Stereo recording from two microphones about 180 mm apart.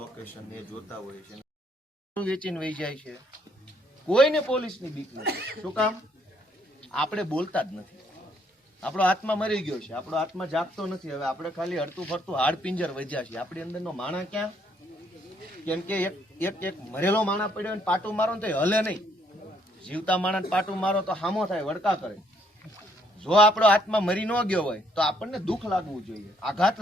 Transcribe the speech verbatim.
Location ને જોતા હોય છે, વેચીને વહી જાય છે, કોઈને પોલીસની બીક નથી. શું કામ? આપણે બોલતા જ નથી. આપણો આત્મા મરી ગયો છે, આપણો આત્મા જાગતો નથી. હવે આપણે ખાલી હરતું ફરતું હાડ પિંજર વધ્યા છે. આપણી અંદરનો માણા ક્યાં? કેમ કે એક એક એક મરેલો માણા પડ્યો ને પાટું મારો ને તો હલે નહીં. જીવતા માણા પાટું મારો તો હામો થાય, વડકા કરે. જો આપણો આત્મા મરી ન ગયો હોય તો આપણને દુઃખ લાગવું જોઈએ, આઘાત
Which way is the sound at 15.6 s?
10° left (ahead or behind).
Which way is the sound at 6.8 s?
5° left (ahead or behind).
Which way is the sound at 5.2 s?
65° right (ahead or behind).